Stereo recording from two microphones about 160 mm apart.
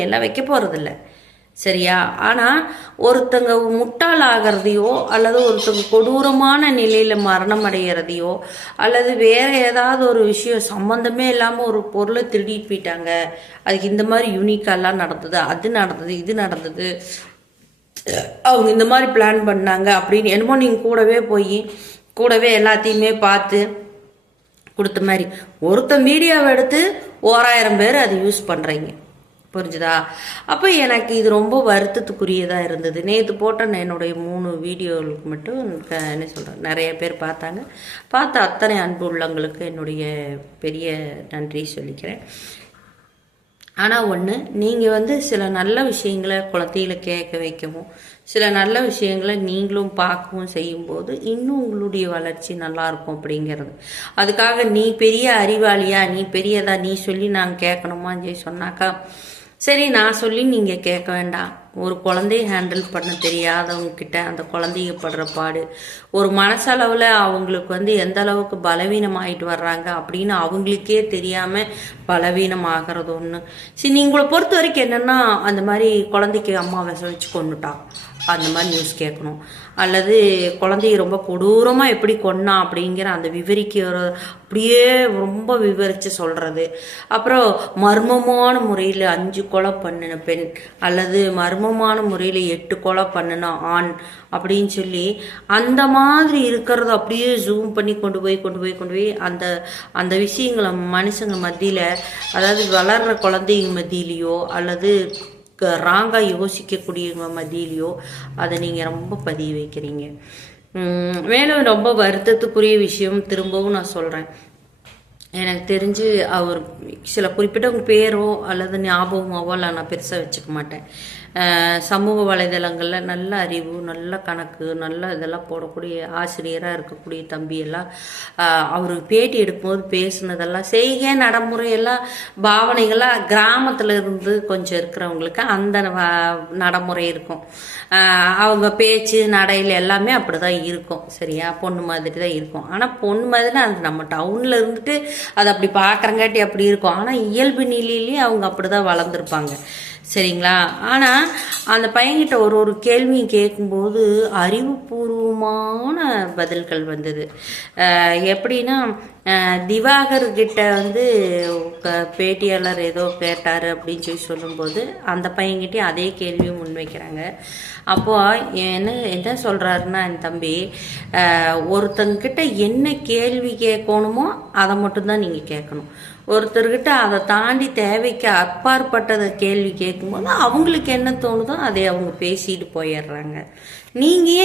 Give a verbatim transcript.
எல்லாம் வைக்க போறதில்ல, சரியா? ஆனா ஒருத்தங்க முட்டாள் ஆகிறதையோ அல்லது ஒருத்தங்க கொடூரமான நிலையில மரணம் அடைகிறதையோ அல்லது வேற ஏதாவது ஒரு விஷயம் சம்பந்தமே இல்லாம ஒரு பொருளை திருடிட்டு போயிட்டாங்க, அதுக்கு இந்த மாதிரி யூனிக்காலாம் நடந்தது, அது நடந்தது, இது நடந்தது, அவங்க இந்த மாதிரி பிளான் பண்ணாங்க அப்படின்னு என்னமோ நீங்க கூடவே போய் கூடவே எல்லாத்தையுமே பார்த்து கொடுத்த மாதிரி ஒருத்த மீடியாவை எடுத்து ஓராயிரம் பேர் அதை யூஸ் பண்றீங்க, புரிஞ்சுதா? அப்போ எனக்கு இது ரொம்ப வருத்தத்துக்குரியதாக இருந்தது. நேற்று போட்ட என்னுடைய மூணு வீடியோவுக்கு மட்டும் என்ன சொல்கிறேன் நிறைய பேர் பார்த்தாங்க. பார்த்த அத்தனை அன்பு உள்ளவங்களுக்கு என்னுடைய பெரிய நன்றி சொல்லிக்கிறேன். ஆனால் ஒன்று, நீங்கள் வந்து சில நல்ல விஷயங்களை குழந்தைகளை கேட்க வைக்கவும் சில நல்ல விஷயங்களை நீங்களும் பார்க்கவும் செய்யும்போது இன்னும் உங்களுடைய வளர்ச்சி நல்லாயிருக்கும் அப்படிங்கிறது. அதுக்காக நீ பெரிய அறிவாளியா, நீ பெரியதா, நீ சொல்லி நாங்கள் கேட்கணுமா சொல்லி சொன்னாக்கா சரி, நான் சொல்லி நீங்கள் கேட்க வேண்டாம். ஒரு குழந்தைய ஹேண்டில் பண்ண தெரியாதவங்க கிட்ட அந்த குழந்தைய படுற பாடு, ஒரு மனசளவில் அவங்களுக்கு வந்து எந்த அளவுக்கு பலவீனம் ஆகிட்டு வர்றாங்க அப்படின்னு அவங்களுக்கே தெரியாமல் பலவீனம் ஆகிறது ஒன்று. சரி, நீங்களை பொறுத்த வரைக்கும் என்னென்னா அந்த மாதிரி குழந்தைக்கு அம்மா விஷ வச்சு கொண்டுட்டான் அந்த மாதிரி நியூஸ் கேட்கணும், அல்லது குழந்தைய ரொம்ப கொடூரமாக எப்படி கொன்னா அப்படிங்கிற அந்த விவரிக்கிற அப்படியே ரொம்ப விவரித்து சொல்கிறது. அப்புறம் மர்மமான முறையில் அஞ்சு கொலை பண்ணின பெண் அல்லது மர்மமான முறையில் எட்டு கொலை பண்ணின ஆண் அப்படின்னு சொல்லி அந்த மாதிரி இருக்கிறத அப்படியே ஜூம் பண்ணி கொண்டு போய் கொண்டு போய் கொண்டு போய் அந்த அந்த விஷயங்களை மனுஷங்க மத்தியில், அதாவது வளர்கிற குழந்தைங்க மத்தியிலையோ அல்லது ராங்காக யோசிக்கக்கூடியவங்க மத்தியிலையோ அதை நீங்கள் ரொம்ப பதிய வைக்கிறீங்க. மேலும் ரொம்ப வருத்தத்துக்குரிய விஷயம் திரும்பவும் நான் சொல்கிறேன், எனக்கு தெரிஞ்சு அவர் சில குறிப்பிட்டவங்க பேரோ அல்லது ஞாபகமாவோ இல்லை, நான் பெருசாக வச்சுக்க மாட்டேன். சமூக வலைதளங்களில் நல்ல அறிவு, நல்ல கணக்கு, நல்ல இதெல்லாம் போடக்கூடிய ஆசிரியராக இருக்கக்கூடிய தம்பியெல்லாம் அவர் பேட்டி எடுக்கும்போது பேசுனதெல்லாம் செய்கை நடைமுறையெல்லாம் பாவனைகள்லாம் கிராமத்தில் இருந்து கொஞ்சம் இருக்கிறவங்களுக்கு அந்த நடைமுறை இருக்கும். அவங்க பேச்சு நடையில் எல்லாமே அப்படி தான் இருக்கும், சரியா? பொண்ணு மாதிரி தான் இருக்கும். ஆனால் பொண்ணு மாதிரி அது நம்ம டவுனில் இருந்துட்டு அதை அப்படி பார்க்குறங்காட்டி அப்படி இருக்கும். ஆனால் இயல்பு நிலையிலேயே அவங்க அப்படி தான் வளர்ந்துருப்பாங்க, சரிங்களா? ஆனால் அந்த பையன்கிட்ட ஒரு ஒரு கேள்வியும் கேட்கும்போது அறிவுபூர்வமான பதில்கள் வந்தது. எப்படின்னா, திவாகர்கிட்ட வந்து பேட்டியாளர் ஏதோ கேட்டார் அப்படின்னு சொல்லி சொல்லும்போது அந்த பையன்கிட்டே அதே கேள்வியும் முன்வைக்கிறாங்க. அப்போ என்ன என்ன சொல்கிறாருன்னா, என் தம்பி ஒருத்தங்கிட்ட என்ன கேள்வி கேட்கணுமோ அதை மட்டும்தான் நீங்கள் கேட்கணும். ஒருத்தர்கிட்ட அதை தாண்டி தேவைக்கு அப்பாற்பட்டதை கேள்வி கேட்கும்போது அவங்களுக்கு என்ன தோணுதோ அதை அவங்க பேசிட்டு போயிடுறாங்க. நீங்கள்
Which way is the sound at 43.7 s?
10° left (ahead or behind).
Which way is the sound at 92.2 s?
15° left (ahead or behind).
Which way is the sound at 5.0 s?
Centre (ahead or behind).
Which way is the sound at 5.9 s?
10° left (ahead or behind).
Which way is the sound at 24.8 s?
10° left (ahead or behind).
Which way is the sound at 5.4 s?
25° left (ahead or behind).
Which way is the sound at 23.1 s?
10° left (ahead or behind).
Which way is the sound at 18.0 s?
10° left (ahead or behind).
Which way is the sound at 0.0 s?
5° left (ahead or behind).